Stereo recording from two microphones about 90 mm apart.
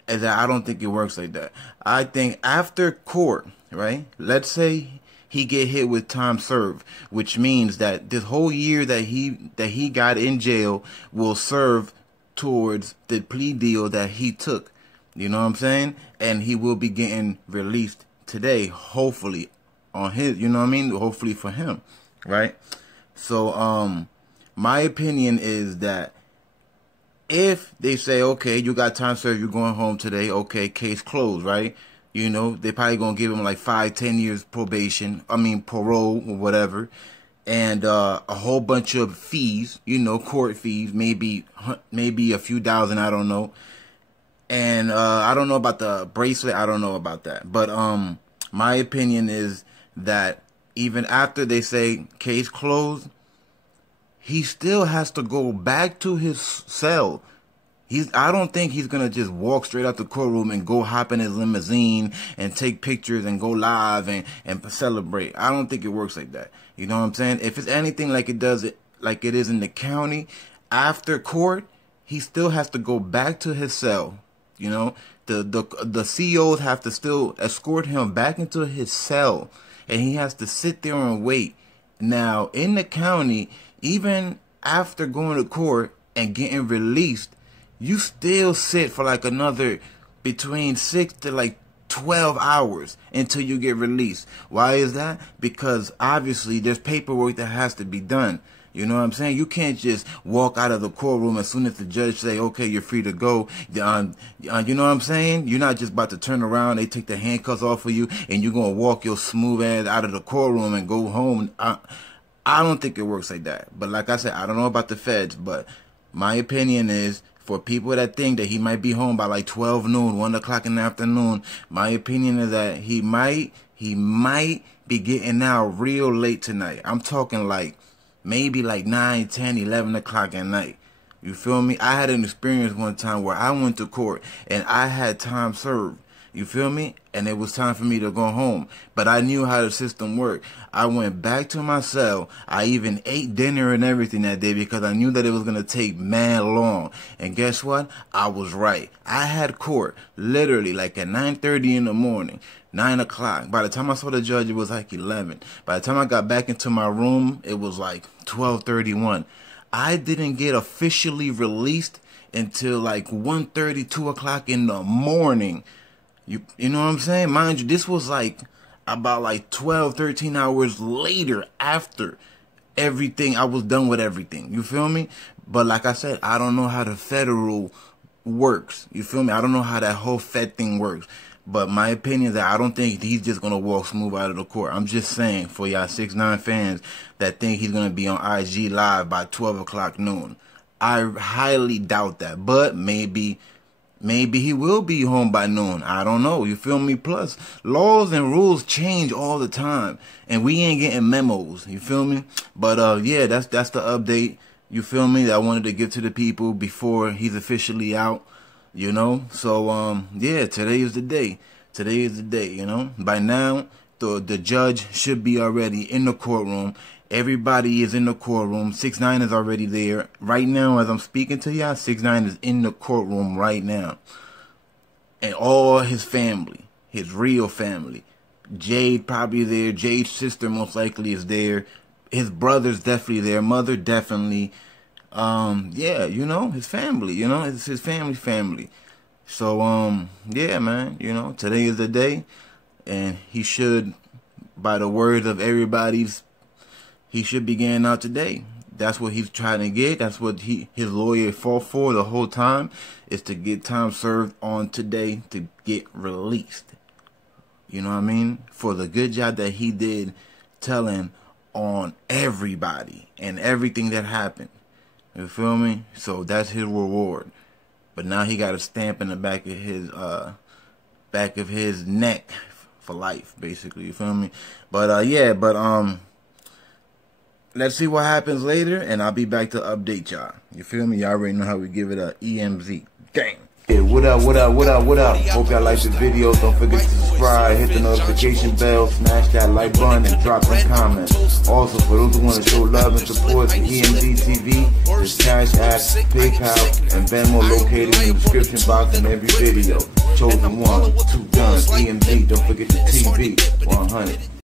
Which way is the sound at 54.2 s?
50° right (ahead or behind).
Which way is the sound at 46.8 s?
45° right (ahead or behind).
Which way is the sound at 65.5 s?
55° right (ahead or behind).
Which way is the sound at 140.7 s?
45° right (ahead or behind).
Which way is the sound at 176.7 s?
35° right (ahead or behind).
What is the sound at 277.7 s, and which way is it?
A man's voice, 50° right (ahead or behind).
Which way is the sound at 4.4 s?
55° right (ahead or behind).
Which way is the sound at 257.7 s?
50° right (ahead or behind).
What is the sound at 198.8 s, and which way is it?
Speech, 45° right (ahead or behind).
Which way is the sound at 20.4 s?
50° right (ahead or behind).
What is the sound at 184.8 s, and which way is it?
Speech, 50° right (ahead or behind).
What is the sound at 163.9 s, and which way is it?
Speech, 45° right (ahead or behind).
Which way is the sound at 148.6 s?
40° right (ahead or behind).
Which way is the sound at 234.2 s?
50° right (ahead or behind).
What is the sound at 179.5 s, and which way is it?
Speech, 45° right (ahead or behind).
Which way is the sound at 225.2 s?
45° right (ahead or behind).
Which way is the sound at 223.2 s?
40° right (ahead or behind).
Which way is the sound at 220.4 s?
45° right (ahead or behind).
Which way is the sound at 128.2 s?
50° right (ahead or behind).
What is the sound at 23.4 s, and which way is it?
Speech, 40° right (ahead or behind).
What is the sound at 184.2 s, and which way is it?
Speech, 35° right (ahead or behind).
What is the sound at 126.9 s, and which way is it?
Speech, 45° right (ahead or behind).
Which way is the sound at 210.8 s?
45° right (ahead or behind).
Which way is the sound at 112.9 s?
30° right (ahead or behind).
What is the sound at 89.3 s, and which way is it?
A man's voice, 55° right (ahead or behind).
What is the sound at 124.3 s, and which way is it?
Speech, 35° right (ahead or behind).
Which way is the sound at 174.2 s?
40° right (ahead or behind).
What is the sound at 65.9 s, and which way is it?
Speech, 35° right (ahead or behind).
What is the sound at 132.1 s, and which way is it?
Speech, 55° right (ahead or behind).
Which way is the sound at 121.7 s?
45° right (ahead or behind).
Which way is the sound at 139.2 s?
55° right (ahead or behind).